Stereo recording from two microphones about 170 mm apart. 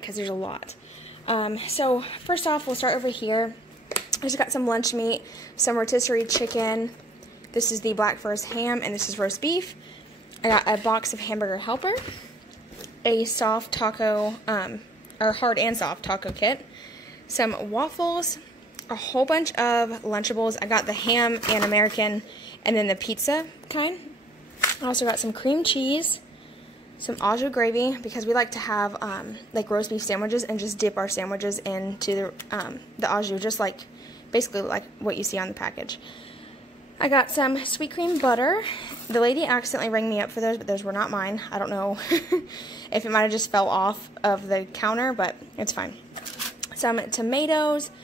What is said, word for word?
because there's a lot. Um, so first off, we'll start over here. I just got some lunch meat, some rotisserie chicken. This is the Black Forest ham, and this is roast beef. I got a box of Hamburger Helper, a soft taco, um, or hard and soft taco kit, some waffles, a whole bunch of Lunchables. I got the ham and American, and then the pizza kind. I also got some cream cheese, some au jus gravy, because we like to have um, like roast beef sandwiches and just dip our sandwiches into the, um, the au jus, just like basically like what you see on the package. I got some sweet cream butter. The lady accidentally rang me up for those, but those were not mine. I don't know if it might have just fell off of the counter, but it's fine. Some tomatoes,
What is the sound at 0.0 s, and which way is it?
A woman's voice, 25° left (ahead or behind).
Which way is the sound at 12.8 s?
20° left (ahead or behind).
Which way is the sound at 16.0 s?
25° left (ahead or behind).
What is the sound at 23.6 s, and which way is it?
A woman's voice, 30° left (ahead or behind).